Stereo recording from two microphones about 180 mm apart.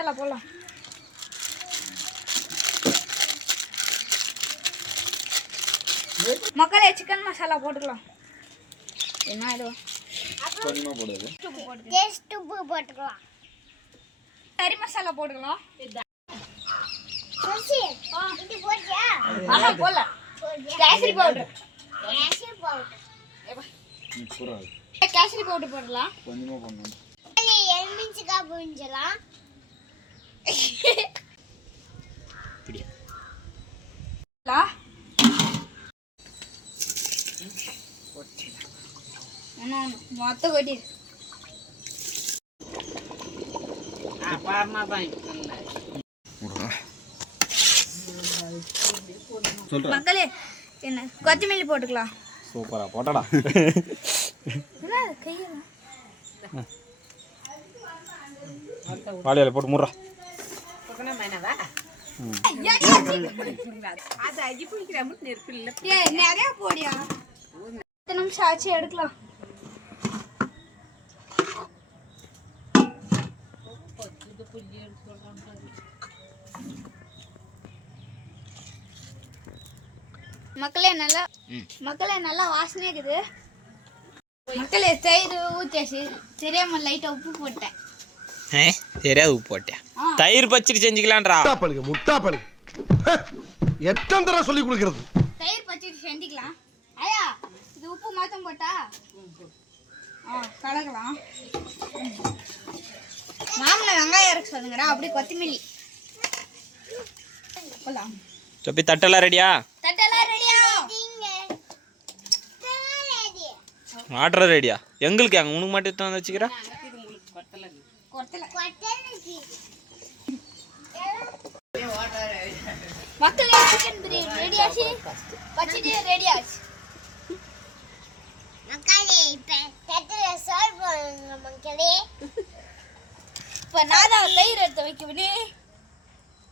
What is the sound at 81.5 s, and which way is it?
Speech, 5° right (ahead or behind).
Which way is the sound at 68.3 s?
20° right (ahead or behind).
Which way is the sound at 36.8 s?
15° right (ahead or behind).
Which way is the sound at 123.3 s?
20° right (ahead or behind).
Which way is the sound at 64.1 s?
35° right (ahead or behind).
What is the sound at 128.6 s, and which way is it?
A child's voice, 90° right.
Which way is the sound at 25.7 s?
10° left (ahead or behind).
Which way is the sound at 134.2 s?
35° right (ahead or behind).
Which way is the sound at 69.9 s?
15° right (ahead or behind).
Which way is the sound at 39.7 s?
35° right (ahead or behind).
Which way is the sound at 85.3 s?
Centre (ahead or behind).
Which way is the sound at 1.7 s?
25° right (ahead or behind).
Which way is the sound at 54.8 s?
15° right (ahead or behind).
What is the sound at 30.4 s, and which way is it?
Laughter, 25° left (ahead or behind).